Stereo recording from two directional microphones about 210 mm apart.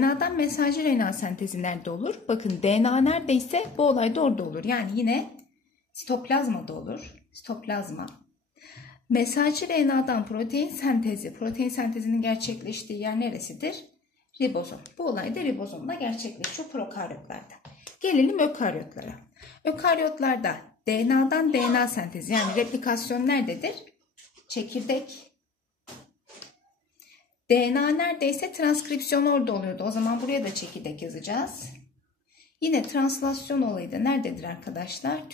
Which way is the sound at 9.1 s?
45° left (ahead or behind).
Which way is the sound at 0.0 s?
45° left (ahead or behind).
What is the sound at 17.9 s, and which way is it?
A woman's voice, 40° left (ahead or behind).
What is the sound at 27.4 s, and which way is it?
A woman's voice, 45° left (ahead or behind).